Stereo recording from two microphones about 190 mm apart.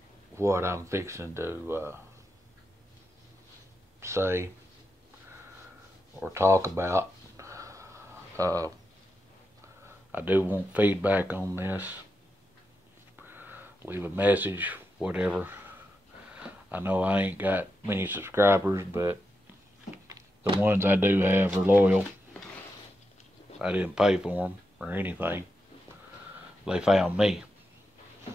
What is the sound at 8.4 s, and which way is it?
Speech, 15° right (ahead or behind).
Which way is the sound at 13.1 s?
10° right (ahead or behind).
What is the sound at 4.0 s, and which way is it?
Speech, 15° right (ahead or behind).